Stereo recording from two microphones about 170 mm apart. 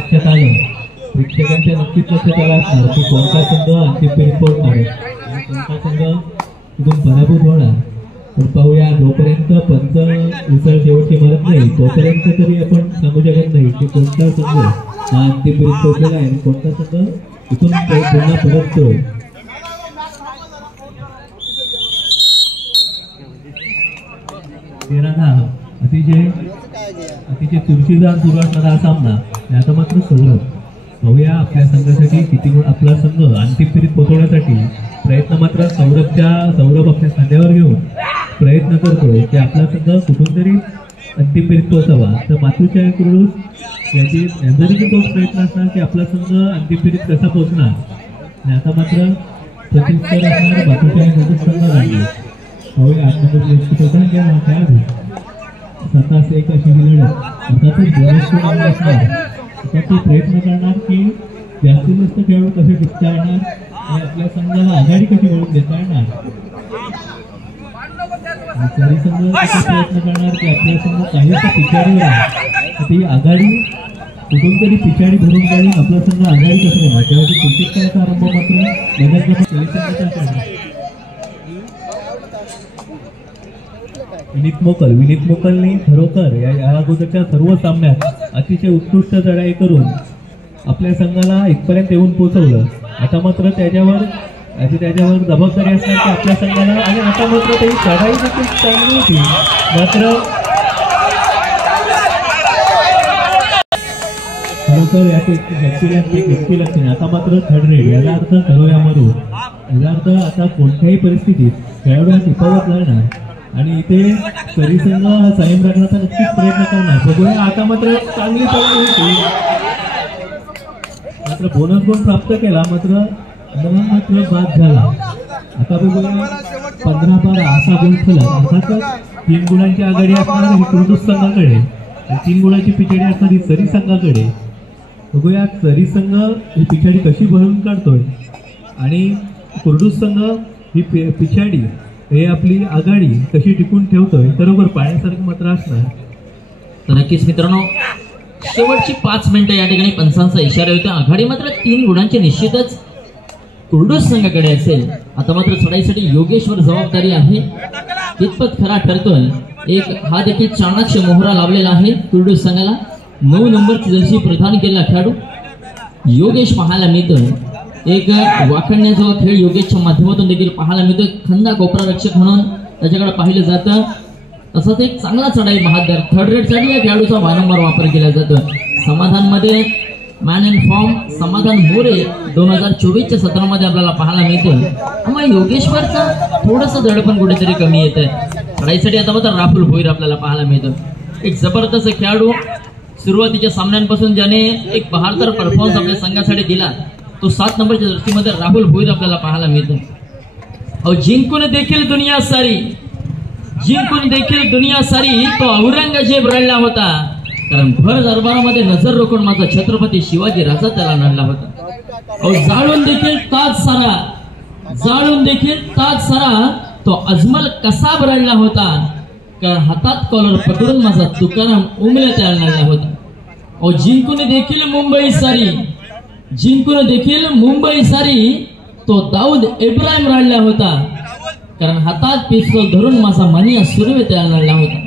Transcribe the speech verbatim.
प्रेक्षकांच्या नक्कीच लक्षात आलं असणार की कोणता संघ अंतिम फेरीत पोहोचणार आहे आणि कोणता संघ इथून पराभूत होणार. पण पाहूया जोपर्यंत पंच विसळ शेवटची मारत नाही तोपर्यंत तरी आपण सांगू शकत नाही की कोणता संघ हा अंतिम फेरीत पोहोचलेला आहे आणि कोणता संघ इथून पुन्हा परततोय. अतिशय अतिशय तुळशीदार सुरू असणारा हा सामना. आता मात्र सौरभ पाहूया आपल्या संघासाठी किती आपला संघ अंतिम फेरीत पोहोचवण्यासाठी प्रयत्न मात्र सौरभच्या सौरभ आपल्या खांद्यावर घेऊन प्रयत्न करतोय की आपला संघ कुठून तरी अंतिम फेरीत पोहोचावा. तर मातृछाया कुर्डूस याची यांचाही तोच प्रयत्न असणार की आपला संघ अंतिम फेरीत कसा पोहोचणार. आणि आता मात्र प्रत्युत्तर असणार मातृछाया कुर्डूस संघाला. पाहूया आठ नंबर खेळाडू स्वतःच एक अशी लढत अर्थातच बोनस असणार. आता तो प्रयत्न करणार की जास्तीत जास्त खेळाडू कसे टिकता येणार आणि आपल्या संघाला आघाडी कशी मिळवून देता येणार. चारी संघ कसे प्रयत्न करणार की आपला संघ काहीसा पिछाडीवर आहे ती आघाडी कुठून तरी पिछाडी भरून काढून आपला संघ आघाडी कसं होणार. त्यासाठी क्रिकेट खेळाचा आरंभ मात्र नगर विनीत मोकल विनीत मोकलने खरोखर या अगोदरच्या सर्व सामन्यात अतिशय उत्कृष्ट चढाई करून आपल्या संघाला इथपर्यंत येऊन पोहोचवलं. आता मात्र त्याच्यावर त्याच्यावर जबाबदारी असणार की आपल्या संघाला आणि आता मात्र त्याची चढाई देखील चांगली होती. मात्र खरोखर याची लक्षणे आता मात्र थर्ड रेड याचा अर्थ करूया मरू याचा अर्थ आता कोणत्याही परिस्थितीत खेळाडू टिपावत राहणार आणि इथे तरी संघ संयम राखण्याचा नक्कीच प्रयत्न करणार. बघूया आता मात्र चांगली चढाई होती मात्र बोनस गुण प्राप्त केला मात्र मात्र बाद झाला. आता बघूया पंधरा बारा असा गुण फलक अर्थातच तीन गुणांची आघाडी असणार ही कुर्डूस संघाकडे आणि तीन गुणांची पिछाडी असणारी सरी संघाकडे. बघूया सरी संघ ही पिछाडी कशी भरून काढतोय आणि कुर्डूस संघ ही पिछाडी हे आपली आघाडी कशी टिकून ठेवतोय बरोबर पाहण्यासारखं मात्र असणार. तर नक्कीच मित्रांनो शेवटची पाच मिनिटं या ठिकाणी पंचांचा इशारा होता. आघाडी मात्र तीन गुणांची निश्चितच कुर्डूस संघाकडे असेल. आता मात्र चढाईसाठी योगेश्वर जबाबदारी आहे कितपत खरा ठरतोय. एक हा देखील चाणाक्ष मोहरा लावलेला आहे कुर्डूस संघाला. नऊ नंबरची जर्सी प्रदान केलेला खेळाडू योगेश पाहायला मिळतोय. एक वाखण्याचा खेळ योगेशच्या माध्यमातून देखील पाहायला मिळतोय. खंदा कोपरा रक्षक म्हणून त्याच्याकडे पाहिलं जातं. तसंच एक चांगला चढाई बहादर थर्ड रेडसाठी या खेळाडूचा वारंवार वापर केला जातो. समाधानमध्ये मॅन इन फॉर्म समाधान मोरे दोन हजार चोवीसच्या सत्रामध्ये आपल्याला पाहायला मिळतोय. त्यामुळे योगेश्वरचा थोडंसं दडपण कुठेतरी कमी येत आहे. चढाईसाठी आता मात्र राहुल भोईर आपल्याला पाहायला मिळतो. एक जबरदस्त खेळाडू सुरुवातीच्या सामन्यांपासून ज्याने एक बहादर परफॉर्मन्स आपल्या संघासाठी दिला तो सात नंबरच्या जर्सीमध्ये राहुल भोईर आपल्याला पाहायला मिळतो. अहो जिंकून देखील दुनिया सारी जिंकून देखील दुनिया सारी तो औरंगजेब रडला होता. कारण भर दरबारामध्ये नजर रोखून माझा छत्रपती शिवाजी राजा त्याला लढला होता. अहो जाळून देखील ताज सारा जाळून देखील ताज सारा तो अजमल कसाब रडला होता. कारण हातात कॉलर पकडून माझा तुकाराम उमल्या त्याला लढला होता. अहो जिंकून देखील मुंबई सारी जिंकून देखील मुंबई सारी तो दाऊद इब्राहिम रडला होता. कारण हातात पिस्तूल धरून माझा मनिया सुरवे त्याला लढला होता.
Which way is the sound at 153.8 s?
10° right (ahead or behind).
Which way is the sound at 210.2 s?
10° right (ahead or behind).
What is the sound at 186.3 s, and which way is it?
A man's voice, 25° left (ahead or behind).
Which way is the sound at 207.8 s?
15° right (ahead or behind).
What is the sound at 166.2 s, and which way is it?
A woman's voice, 30° right (ahead or behind).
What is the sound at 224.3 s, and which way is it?
A man's voice, 35° right (ahead or behind).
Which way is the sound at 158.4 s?
35° right (ahead or behind).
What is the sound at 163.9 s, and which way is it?
A man's voice, 35° right (ahead or behind).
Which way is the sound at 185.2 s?
Centre (ahead or behind).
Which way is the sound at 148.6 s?
5° left (ahead or behind).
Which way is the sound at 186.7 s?
Centre (ahead or behind).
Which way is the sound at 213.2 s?
35° right (ahead or behind).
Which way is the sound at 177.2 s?
20° right (ahead or behind).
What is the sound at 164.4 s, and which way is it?
A man's voice, 35° right (ahead or behind).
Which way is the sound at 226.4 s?
35° right (ahead or behind).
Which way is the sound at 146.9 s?
5° left (ahead or behind).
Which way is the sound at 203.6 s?
5° left (ahead or behind).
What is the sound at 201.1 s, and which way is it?
A man's voice, 5° left (ahead or behind).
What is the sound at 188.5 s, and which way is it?
A man's voice, 5° left (ahead or behind).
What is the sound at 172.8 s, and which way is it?
A woman's voice, 35° right (ahead or behind).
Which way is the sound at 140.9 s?
5° left (ahead or behind).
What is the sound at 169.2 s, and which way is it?
A woman's voice, 35° right (ahead or behind).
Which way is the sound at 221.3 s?
35° right (ahead or behind).